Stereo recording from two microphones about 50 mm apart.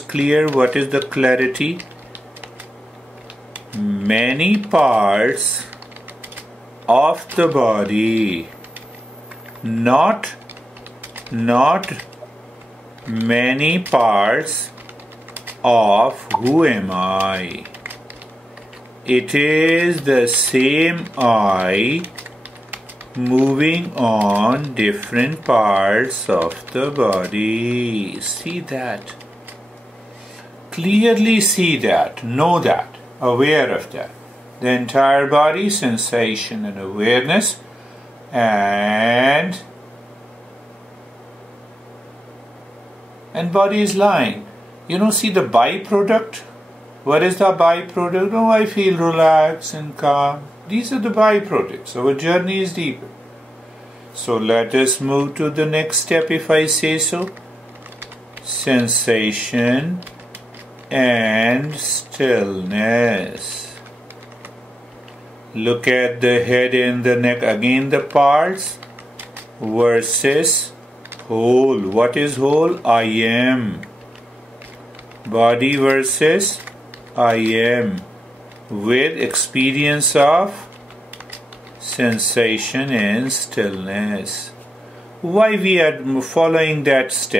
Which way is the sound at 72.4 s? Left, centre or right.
Right.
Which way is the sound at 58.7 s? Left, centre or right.
Centre.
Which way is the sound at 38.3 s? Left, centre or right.
Centre.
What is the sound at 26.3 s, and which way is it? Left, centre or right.
Speech, right.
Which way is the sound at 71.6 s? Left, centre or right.
Right.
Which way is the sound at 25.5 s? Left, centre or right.
Centre.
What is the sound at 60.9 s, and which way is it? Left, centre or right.
Speech, centre.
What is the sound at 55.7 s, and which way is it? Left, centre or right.
Speech, centre.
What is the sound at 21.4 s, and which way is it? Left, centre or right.
Speech, right.